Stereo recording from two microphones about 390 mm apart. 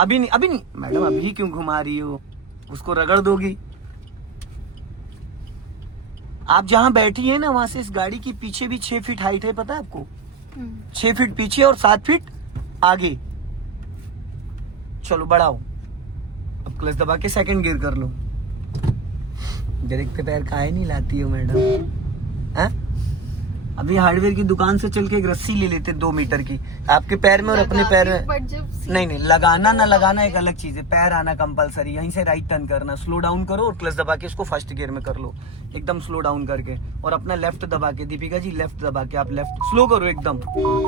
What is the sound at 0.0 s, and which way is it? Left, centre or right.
Speech, centre.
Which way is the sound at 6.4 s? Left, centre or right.
Centre.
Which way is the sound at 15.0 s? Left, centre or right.
Centre.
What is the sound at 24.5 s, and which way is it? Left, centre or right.
Speech, centre.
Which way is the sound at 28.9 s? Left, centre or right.
Centre.